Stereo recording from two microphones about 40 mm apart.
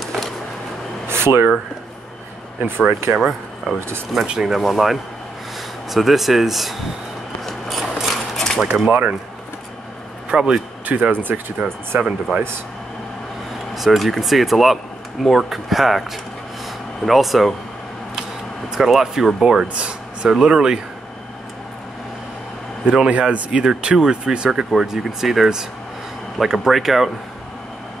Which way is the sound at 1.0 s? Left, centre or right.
Right.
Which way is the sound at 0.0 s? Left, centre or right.
Centre.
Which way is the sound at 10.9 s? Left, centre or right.
Right.